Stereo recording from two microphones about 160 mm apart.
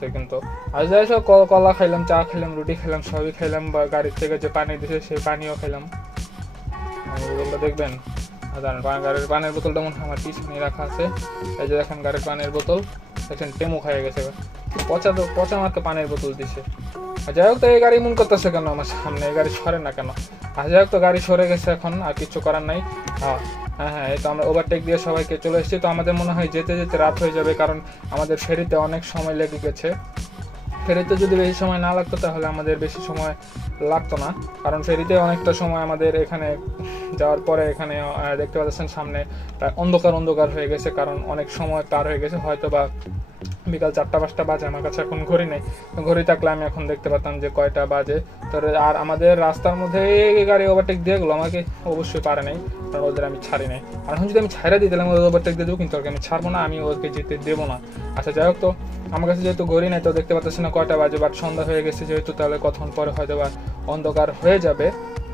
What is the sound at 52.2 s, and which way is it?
Speech, 20° right (ahead or behind).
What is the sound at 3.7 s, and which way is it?
A man's voice, 20° right (ahead or behind).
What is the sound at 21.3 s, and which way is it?
A man's voice, 15° right (ahead or behind).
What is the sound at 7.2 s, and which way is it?
Speech, centre (ahead or behind).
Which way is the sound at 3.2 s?
Centre (ahead or behind).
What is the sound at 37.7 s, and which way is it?
Speech, 15° right (ahead or behind).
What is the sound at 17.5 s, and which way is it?
Speech, 5° right (ahead or behind).